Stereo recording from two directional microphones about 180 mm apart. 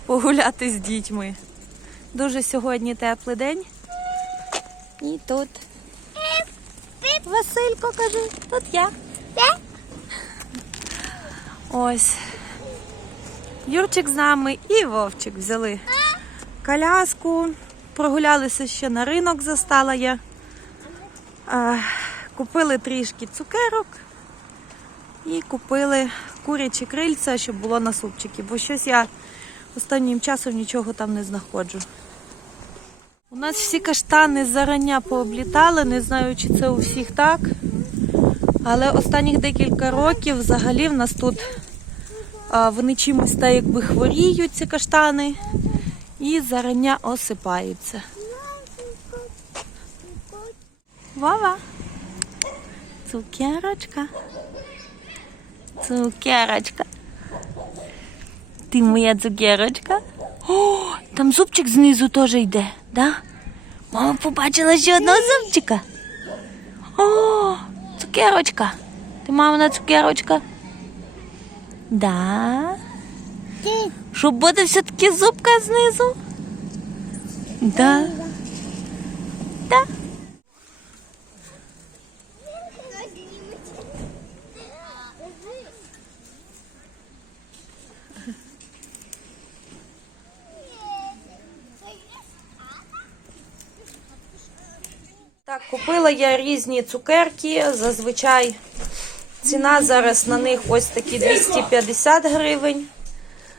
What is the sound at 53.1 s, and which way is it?
Speech, centre (ahead or behind).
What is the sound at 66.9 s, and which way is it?
Speech, centre (ahead or behind).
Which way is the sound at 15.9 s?
25° left (ahead or behind).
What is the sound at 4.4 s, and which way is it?
Vehicle, centre (ahead or behind).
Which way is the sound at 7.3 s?
20° right (ahead or behind).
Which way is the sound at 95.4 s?
Centre (ahead or behind).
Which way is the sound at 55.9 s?
Centre (ahead or behind).